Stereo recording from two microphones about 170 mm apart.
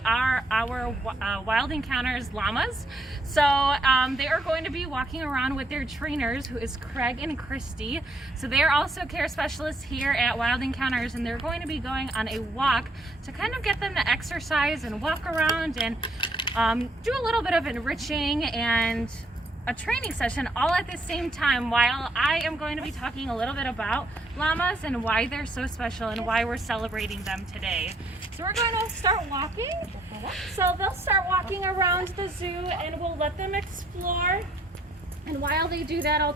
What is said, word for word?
are our uh, Wild Encounters llamas. So um, they are going to be walking around with their trainers, who is Craig and Christy. So they are also care specialists here at Wild Encounters, and they're going to be going on a walk to kind of get them to exercise and walk around and um, do a little bit of enriching and a training session all at the same time, while I am going to be talking a little bit about llamas and why they're so special and why we're celebrating them today. So we're going to start walking. So they'll start walking around the zoo and we'll let them explore. And while they do that, I'll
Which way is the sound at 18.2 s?
Centre (ahead or behind).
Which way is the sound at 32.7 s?
45° right (ahead or behind).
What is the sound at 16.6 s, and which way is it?
A woman's voice, centre (ahead or behind).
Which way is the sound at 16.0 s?
30° left (ahead or behind).